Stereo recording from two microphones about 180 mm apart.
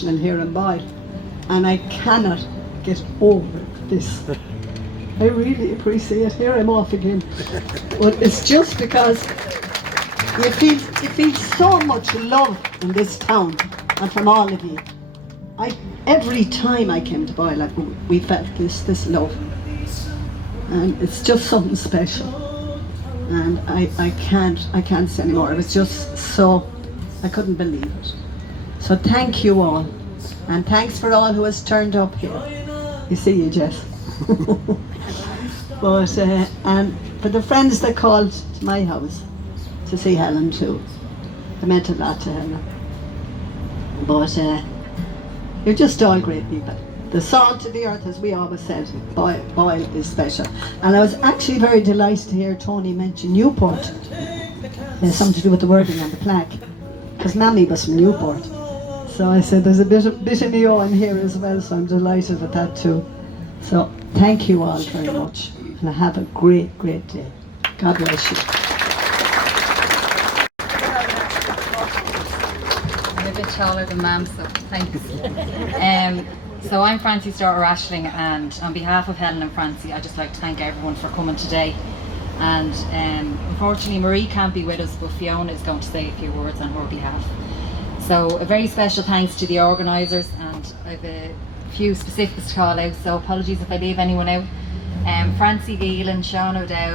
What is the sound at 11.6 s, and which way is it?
A woman's voice, 45° left (ahead or behind).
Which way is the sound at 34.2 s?
20° right (ahead or behind).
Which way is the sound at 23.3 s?
50° left (ahead or behind).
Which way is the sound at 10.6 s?
55° left (ahead or behind).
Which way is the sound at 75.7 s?
50° left (ahead or behind).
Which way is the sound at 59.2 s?
45° left (ahead or behind).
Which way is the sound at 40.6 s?
45° left (ahead or behind).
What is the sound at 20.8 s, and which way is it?
A woman's voice, 50° left (ahead or behind).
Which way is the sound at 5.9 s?
40° left (ahead or behind).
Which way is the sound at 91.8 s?
50° left (ahead or behind).